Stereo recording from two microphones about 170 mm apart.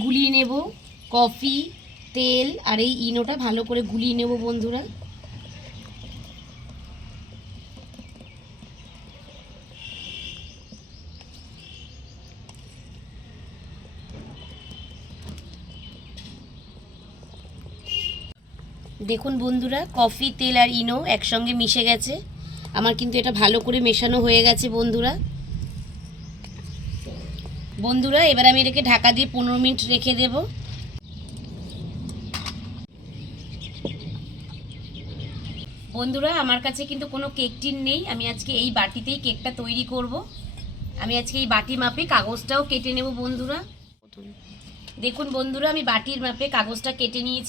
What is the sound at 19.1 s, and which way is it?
A woman's voice, 15° right (ahead or behind).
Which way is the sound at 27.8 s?
40° right (ahead or behind).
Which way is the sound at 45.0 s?
20° right (ahead or behind).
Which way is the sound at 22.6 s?
35° right (ahead or behind).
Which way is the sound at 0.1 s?
20° right (ahead or behind).